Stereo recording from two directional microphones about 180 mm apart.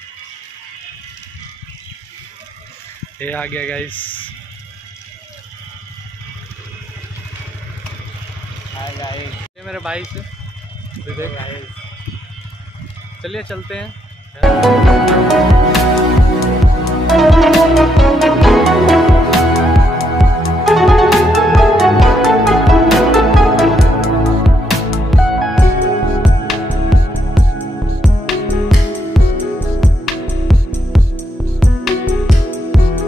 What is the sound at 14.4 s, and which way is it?
Music, centre (ahead or behind).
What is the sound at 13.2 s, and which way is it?
Speech, centre (ahead or behind).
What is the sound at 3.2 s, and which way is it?
Speech, 10° left (ahead or behind).